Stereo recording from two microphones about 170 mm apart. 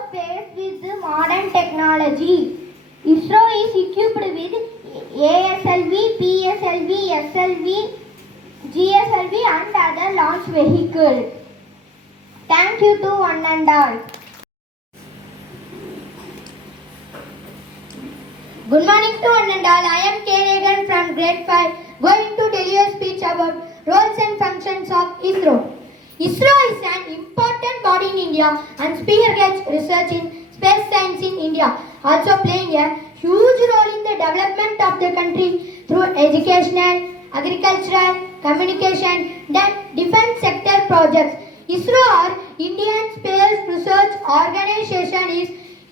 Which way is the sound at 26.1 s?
20° right (ahead or behind).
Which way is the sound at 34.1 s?
25° right (ahead or behind).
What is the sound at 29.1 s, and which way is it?
A child's voice, 25° right (ahead or behind).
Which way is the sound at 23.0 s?
20° right (ahead or behind).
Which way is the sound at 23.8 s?
20° right (ahead or behind).